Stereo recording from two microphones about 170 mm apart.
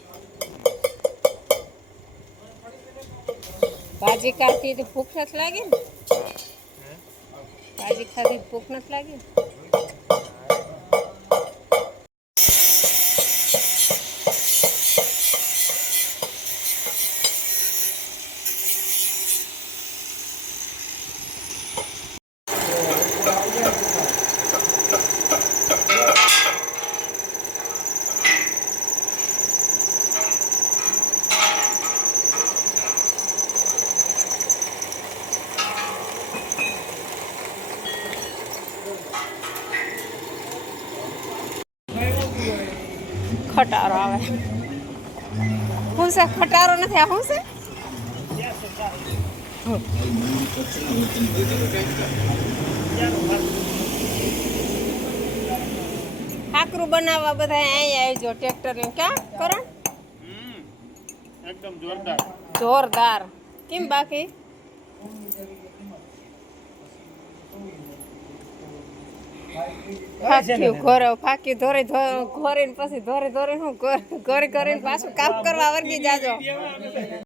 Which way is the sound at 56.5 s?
5° right (ahead or behind).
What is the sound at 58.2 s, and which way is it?
Speech, centre (ahead or behind).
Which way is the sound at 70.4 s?
Centre (ahead or behind).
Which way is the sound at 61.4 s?
10° left (ahead or behind).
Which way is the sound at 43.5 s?
5° right (ahead or behind).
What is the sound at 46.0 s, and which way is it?
A woman's voice, 15° right (ahead or behind).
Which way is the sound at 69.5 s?
10° right (ahead or behind).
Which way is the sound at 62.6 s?
5° right (ahead or behind).